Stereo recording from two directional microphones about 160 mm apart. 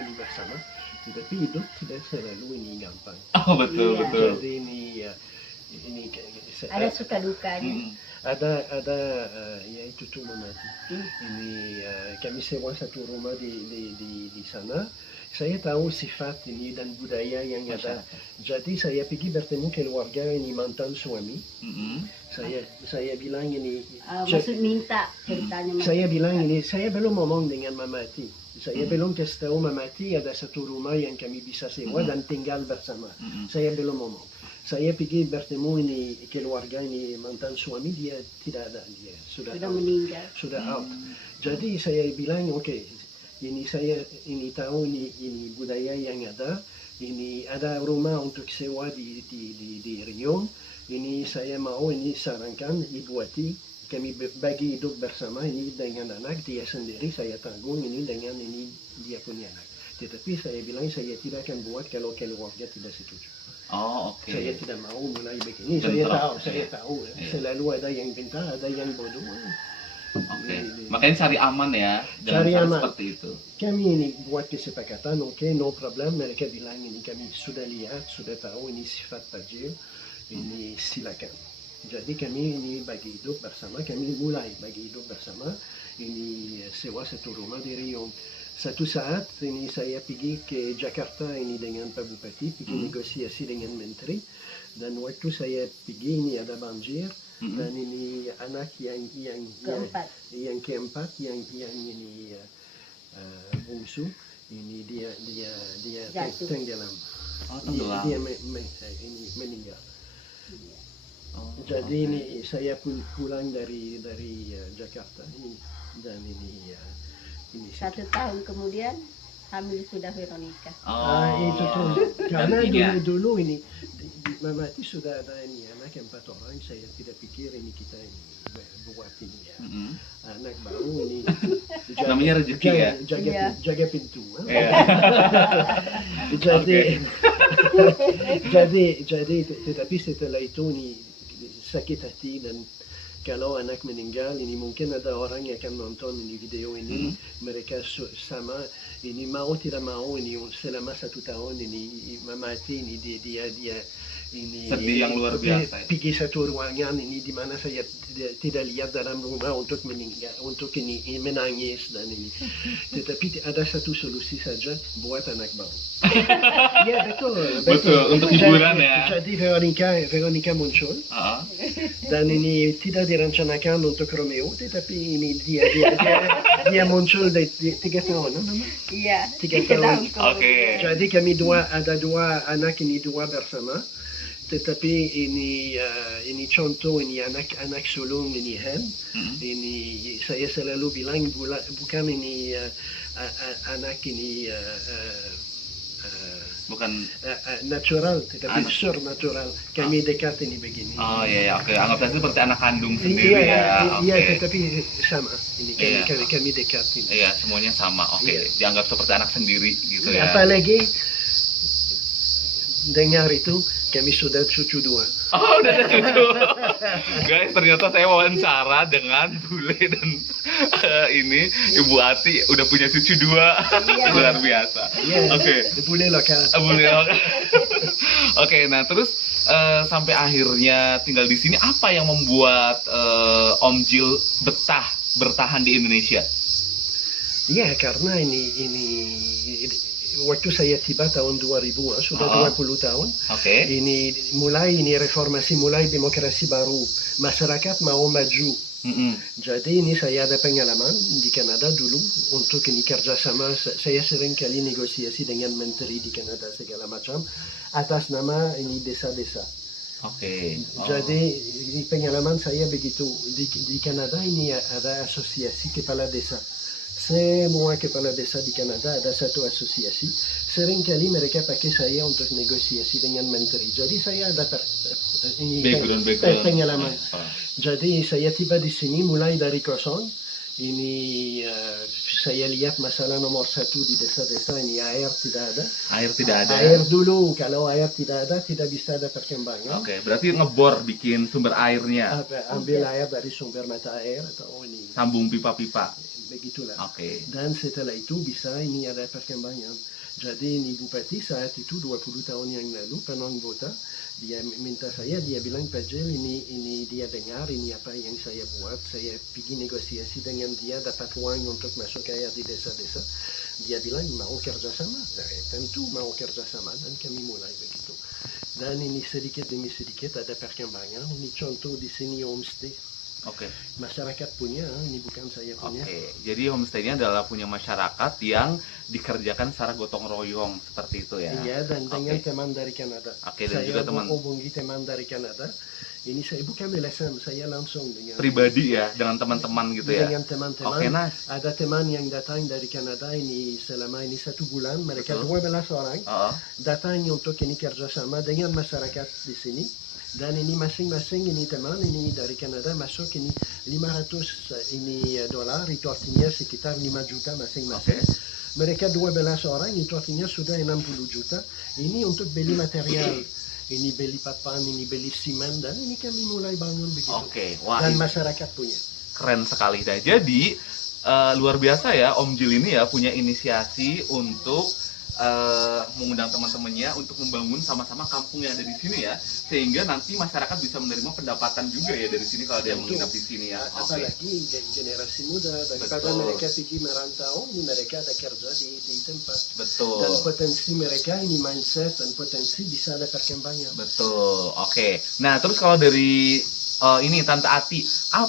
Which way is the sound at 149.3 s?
25° left (ahead or behind).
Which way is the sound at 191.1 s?
20° left (ahead or behind).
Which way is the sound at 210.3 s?
10° left (ahead or behind).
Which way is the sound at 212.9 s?
Centre (ahead or behind).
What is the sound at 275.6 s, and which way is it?
Speech, 60° left (ahead or behind).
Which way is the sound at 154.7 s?
50° left (ahead or behind).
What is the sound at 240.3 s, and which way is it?
Cricket, 20° left (ahead or behind).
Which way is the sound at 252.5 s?
20° left (ahead or behind).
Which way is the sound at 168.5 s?
40° left (ahead or behind).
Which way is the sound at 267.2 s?
10° left (ahead or behind).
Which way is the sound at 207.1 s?
40° left (ahead or behind).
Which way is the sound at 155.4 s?
30° left (ahead or behind).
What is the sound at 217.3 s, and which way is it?
Speech, 35° left (ahead or behind).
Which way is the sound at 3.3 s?
50° left (ahead or behind).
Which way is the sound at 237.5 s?
20° left (ahead or behind).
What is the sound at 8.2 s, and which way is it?
Cricket, 20° left (ahead or behind).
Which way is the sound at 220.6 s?
20° left (ahead or behind).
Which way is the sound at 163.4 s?
25° left (ahead or behind).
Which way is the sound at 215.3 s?
35° left (ahead or behind).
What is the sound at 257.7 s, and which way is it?
Cricket, 25° left (ahead or behind).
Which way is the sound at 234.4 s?
35° left (ahead or behind).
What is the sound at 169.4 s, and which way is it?
Speech, 25° left (ahead or behind).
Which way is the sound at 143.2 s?
30° left (ahead or behind).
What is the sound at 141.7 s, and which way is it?
Speech, 35° left (ahead or behind).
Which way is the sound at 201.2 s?
45° left (ahead or behind).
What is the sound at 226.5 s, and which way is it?
Speech, 35° left (ahead or behind).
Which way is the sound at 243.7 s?
25° left (ahead or behind).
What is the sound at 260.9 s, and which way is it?
Cricket, 15° left (ahead or behind).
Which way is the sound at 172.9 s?
20° left (ahead or behind).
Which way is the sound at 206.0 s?
15° left (ahead or behind).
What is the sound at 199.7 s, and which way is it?
Speech, 30° left (ahead or behind).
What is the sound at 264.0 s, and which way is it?
Cricket, 20° left (ahead or behind).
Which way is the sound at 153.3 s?
30° left (ahead or behind).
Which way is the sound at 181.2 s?
20° left (ahead or behind).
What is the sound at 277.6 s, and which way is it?
Cricket, 20° left (ahead or behind).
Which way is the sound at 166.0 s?
50° left (ahead or behind).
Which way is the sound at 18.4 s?
20° left (ahead or behind).